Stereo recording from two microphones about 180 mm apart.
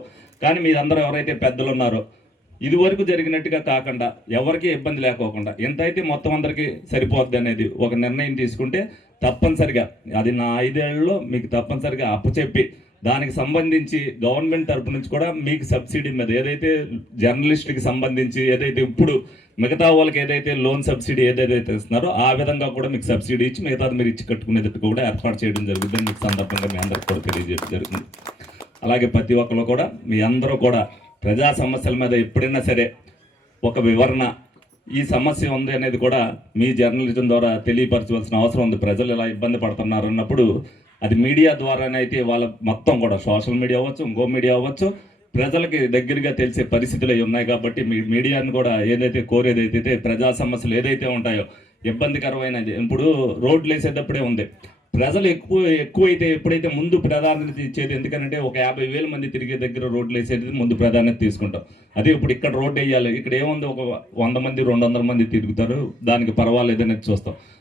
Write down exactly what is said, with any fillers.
కానీ మీరందరూ ఎవరైతే పెద్దలు ఉన్నారో ఇది వరకు జరిగినట్టుగా కాకుండా ఎవరికి ఇబ్బంది లేకోకుండా ఎంతైతే మొత్తం అందరికీ సరిపోద్ది అనేది ఒక నిర్ణయం తీసుకుంటే తప్పనిసరిగా అది నా ఐదేళ్లలో మీకు తప్పనిసరిగా అప్పచెప్పి దానికి సంబంధించి గవర్నమెంట్ తరపు నుంచి కూడా మీకు సబ్సిడీ మీద ఏదైతే జర్నలిస్టులకి సంబంధించి ఏదైతే ఇప్పుడు మిగతా వాళ్ళకి ఏదైతే లోన్ సబ్సిడీ ఏదైతే ఇస్తున్నారో ఆ విధంగా కూడా మీకు సబ్సిడీ ఇచ్చి మిగతాది మీరు ఇచ్చి కట్టుకునేది కూడా ఏర్పాటు చేయడం జరుగుతుంది. మీకు సందర్భంగా మీ అందరికి కూడా తెలియజేయడం జరుగుతుంది. అలాగే ప్రతి ఒక్కరు కూడా మీ అందరూ కూడా ప్రజా సమస్యల మీద ఎప్పుడైనా సరే ఒక వివరణ ఈ సమస్య ఉంది అనేది కూడా మీ జర్నలిజం ద్వారా తెలియపరచవలసిన అవసరం ఉంది. ప్రజలు ఎలా ఇబ్బంది పడుతున్నారు అన్నప్పుడు అది మీడియా ద్వారానైతే వాళ్ళ మొత్తం కూడా సోషల్ మీడియా అవ్వచ్చు, ఇంకో మీడియా అవ్వచ్చు, ప్రజలకి దగ్గరగా తెలిసే పరిస్థితులు అవి ఉన్నాయి. కాబట్టి మీ మీడియాను కూడా ఏదైతే కోరేది అయితే ప్రజా సమస్యలు ఏదైతే ఉంటాయో ఇబ్బందికరమైన ఇప్పుడు రోడ్లు వేసేటప్పుడే ఉంది. ప్రజలు ఎక్కువ ఎక్కువైతే ఎప్పుడైతే ముందు ప్రాధాన్యత ఇచ్చేది, ఎందుకంటే ఒక యాభై వేల మంది తిరిగే దగ్గర రోడ్లు వేసేది ముందు ప్రాధాన్యత తీసుకుంటాం. అదే ఇప్పుడు ఇక్కడ రోడ్డు వేయాలి, ఇక్కడ ఏముంది ఒక వంద మంది రెండు వందల మంది తిరుగుతారు, దానికి పర్వాలేదనేది చూస్తాం.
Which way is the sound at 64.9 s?
75° left (ahead or behind).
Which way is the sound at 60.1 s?
70° left (ahead or behind).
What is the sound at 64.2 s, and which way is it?
Speech, 45° left (ahead or behind).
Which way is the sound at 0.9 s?
70° left (ahead or behind).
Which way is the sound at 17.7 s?
50° left (ahead or behind).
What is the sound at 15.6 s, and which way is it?
Speech, 60° left (ahead or behind).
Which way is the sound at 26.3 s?
40° left (ahead or behind).